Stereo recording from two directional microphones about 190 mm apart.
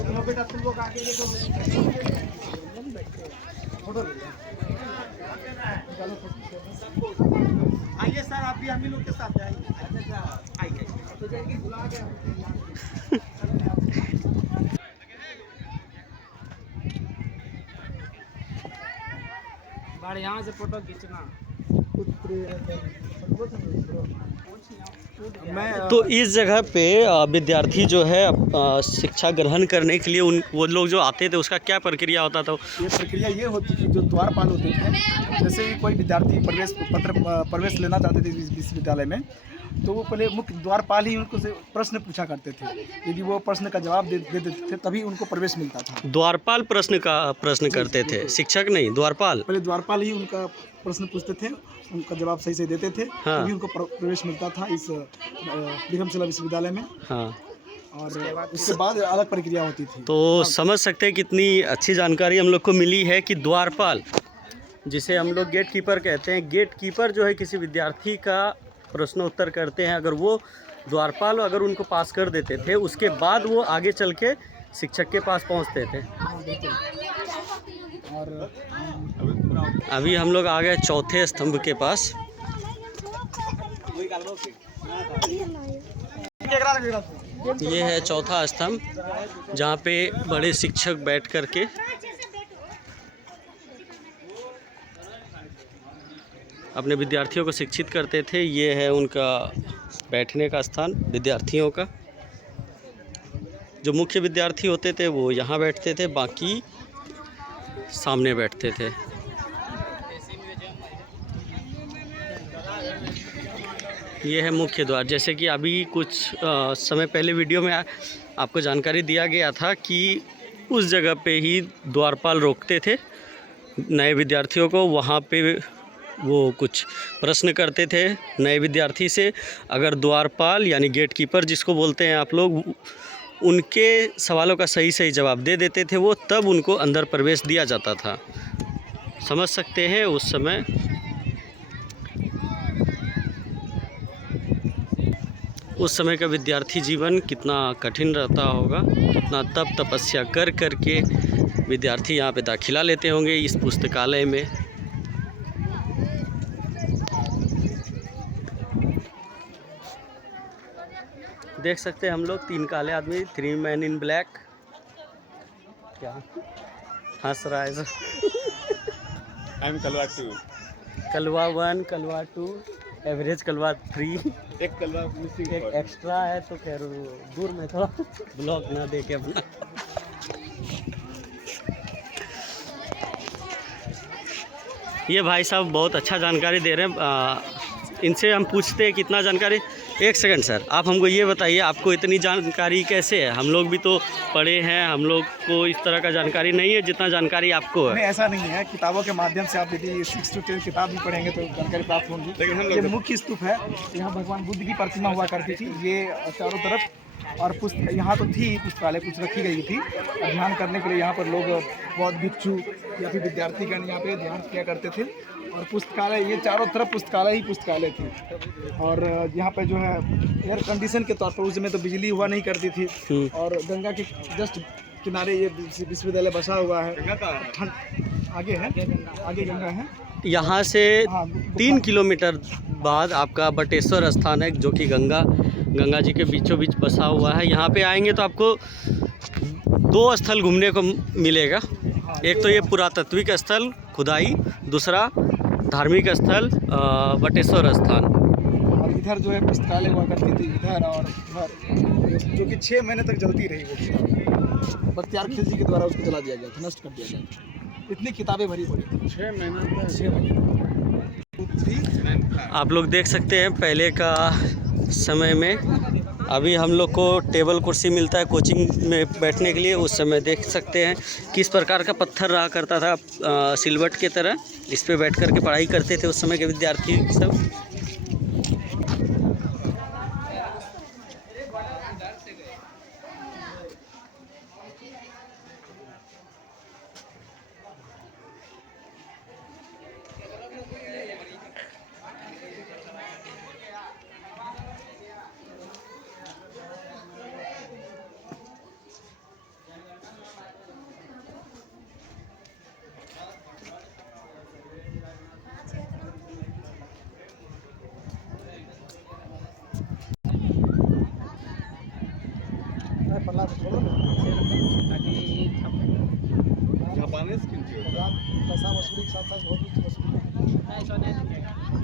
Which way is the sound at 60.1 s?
25° left (ahead or behind).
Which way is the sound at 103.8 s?
Centre (ahead or behind).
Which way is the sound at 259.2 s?
45° right (ahead or behind).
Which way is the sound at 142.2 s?
85° left.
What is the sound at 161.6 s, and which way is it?
Speech, centre (ahead or behind).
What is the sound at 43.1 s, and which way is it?
Speech, 10° left (ahead or behind).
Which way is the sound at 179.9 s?
30° right (ahead or behind).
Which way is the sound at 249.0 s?
10° left (ahead or behind).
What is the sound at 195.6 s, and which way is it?
Speech, 10° left (ahead or behind).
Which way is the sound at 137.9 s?
20° left (ahead or behind).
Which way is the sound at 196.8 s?
10° left (ahead or behind).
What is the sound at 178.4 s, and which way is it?
Speech, 40° left (ahead or behind).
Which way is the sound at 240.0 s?
5° left (ahead or behind).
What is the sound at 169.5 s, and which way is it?
Speech, 30° left (ahead or behind).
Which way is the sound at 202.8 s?
10° right (ahead or behind).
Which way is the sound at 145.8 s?
Centre (ahead or behind).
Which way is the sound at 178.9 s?
60° left (ahead or behind).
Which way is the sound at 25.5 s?
5° left (ahead or behind).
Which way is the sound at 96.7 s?
Centre (ahead or behind).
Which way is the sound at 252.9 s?
70° left (ahead or behind).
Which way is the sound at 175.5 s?
20° left (ahead or behind).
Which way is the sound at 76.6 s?
45° right (ahead or behind).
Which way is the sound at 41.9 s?
10° right (ahead or behind).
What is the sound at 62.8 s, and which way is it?
Speech, 10° left (ahead or behind).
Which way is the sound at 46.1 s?
5° left (ahead or behind).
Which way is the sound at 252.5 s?
70° left (ahead or behind).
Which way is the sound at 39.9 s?
15° left (ahead or behind).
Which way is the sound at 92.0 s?
40° right (ahead or behind).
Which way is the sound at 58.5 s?
10° left (ahead or behind).